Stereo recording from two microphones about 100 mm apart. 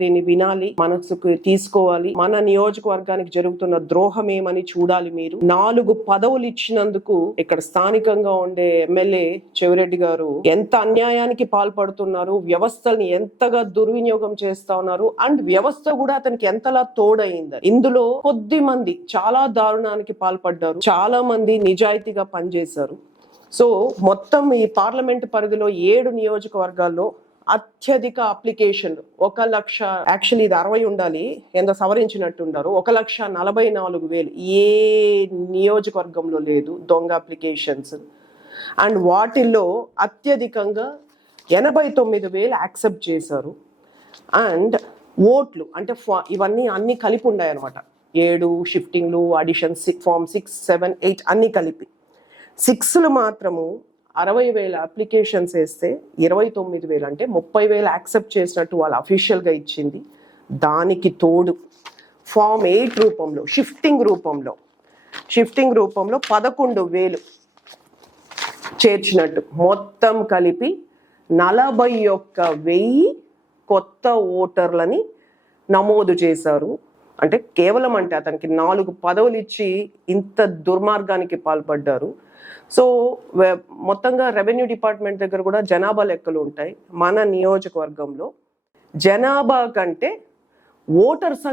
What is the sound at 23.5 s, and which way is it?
Speech, 55° right (ahead or behind).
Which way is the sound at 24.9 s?
65° right (ahead or behind).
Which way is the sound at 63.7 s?
15° right (ahead or behind).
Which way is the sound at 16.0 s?
40° right (ahead or behind).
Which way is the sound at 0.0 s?
75° right (ahead or behind).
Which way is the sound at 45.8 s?
50° right (ahead or behind).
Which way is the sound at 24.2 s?
40° right (ahead or behind).